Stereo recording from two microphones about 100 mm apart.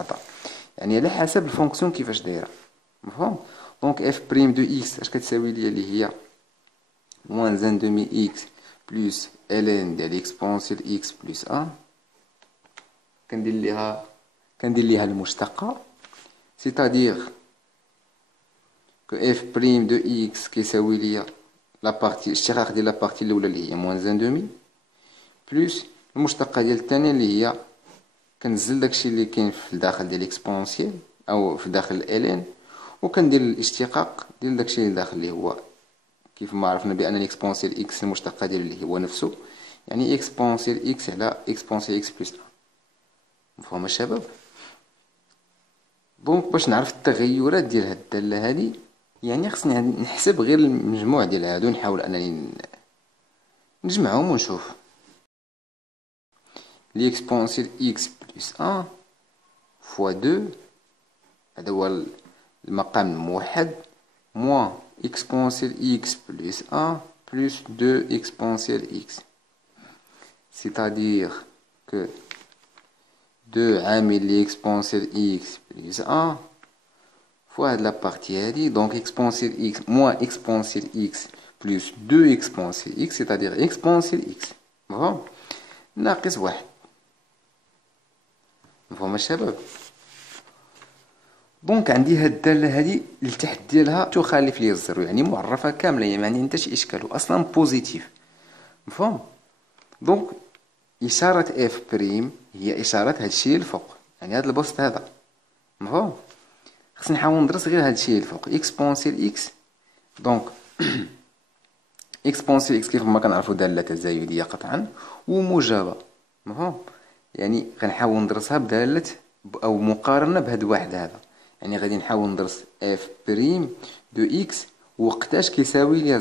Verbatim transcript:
خطا، يعني على حسب الفونكسيون كيفاش دايره، مفهوم؟ دونك اف بريم دو اكس اش كتساوي ليا اللي هي موان ان دومي اكس بلس الان ديال اكسبونسيال اكس بلس ان، كندير ليها كندير ليها المشتقه، سيتادير كو اف بريم دو اكس كيساوي ليا لا بارتي اشتقاق ديال لا بارتي الاولى اللي هي موان ان دومي بلس المشتقه ديال الثانيه اللي هي كنزل داكشي اللي كاين في الداخل ديال اكسبونسيال او في داخل الان، وكندير الاشتقاق ديال داكشي اللي داخل اللي هو كيف ما عرفنا بان الاكسبونسيال اكس المشتقه ديال اللي هو نفسه، يعني اكسبونسيال اكس على اكسبونسيال اكس بلس واحد. مفهوم الشباب؟ دونك باش نعرف التغيرات ديال هاد الداله هادي، يعني خصني نحسب غير المجموع ديال هادو، نحاول انني نجمعهم ونشوف لي اكسبونسيال اكس بلس واحد فوا اثنين، هذا هو المقام الموحد، موان اكسبونسيال اكس بلس واحد بلس اثنين اكسبونسيال اكس، سيتادير كو اثنين عامل لي اكسبونسيال اكس بلس واحد فوا هاد لا بارتي هادي، دونك اكسبونسيال اكس موان اكسبونسيال اكس بلس اثنين اكسبونسيال اكس، سيتادير اكسبونسيال اكس مفهوم ناقص واحد. مفهوم الشباب؟ دونك عندي هاد الداله هادي لتحت ديالها تخالف لي الزيرو، يعني معرفه كامله، يعني ما عندي حتى شي اشكال، اصلا بوزيتيف. مفهوم؟ دونك اشاره اف بريم هي اشاره هادشي الفوق، يعني هاد البوست هذا. مفهوم؟ خصني نحاول ندرس غير هادشي الفوق، اكسبونسيال اكس، دونك اكسبونسيال اكس كيف ما كنعرفوا داله تزايديه قطعا وموجبه. مفهوم؟ يعني غنحاول ندرسها بداله او مقارنه بهاد واحد هذا، يعني غادي نحاول ندرس اف بريم دو اكس وقتاش كيساوي ليا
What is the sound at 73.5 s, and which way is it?
Speech, 50° left (ahead or behind).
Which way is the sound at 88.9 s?
40° left (ahead or behind).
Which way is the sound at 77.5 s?
50° left (ahead or behind).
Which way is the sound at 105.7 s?
30° left (ahead or behind).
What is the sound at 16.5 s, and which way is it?
Speech, 55° left (ahead or behind).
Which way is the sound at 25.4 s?
55° left (ahead or behind).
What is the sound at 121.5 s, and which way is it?
Speech, 50° left (ahead or behind).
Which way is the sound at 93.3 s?
40° left (ahead or behind).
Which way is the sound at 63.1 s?
45° left (ahead or behind).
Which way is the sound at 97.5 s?
30° left (ahead or behind).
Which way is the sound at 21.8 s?
55° left (ahead or behind).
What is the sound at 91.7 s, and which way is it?
Speech, 35° left (ahead or behind).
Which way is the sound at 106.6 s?
45° left (ahead or behind).